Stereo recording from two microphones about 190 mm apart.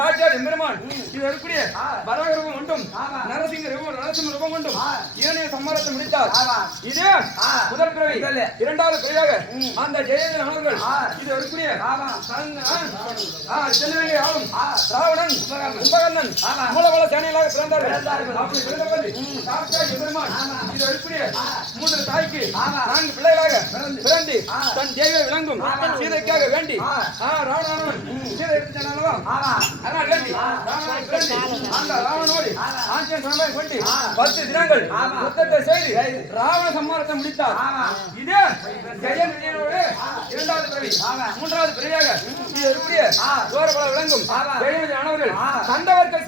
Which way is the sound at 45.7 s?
20° right (ahead or behind).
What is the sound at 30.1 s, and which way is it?
Speech, 10° right (ahead or behind).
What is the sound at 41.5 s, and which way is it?
Speech, 10° right (ahead or behind).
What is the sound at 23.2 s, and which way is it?
A man's voice, 15° right (ahead or behind).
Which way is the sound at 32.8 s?
15° left (ahead or behind).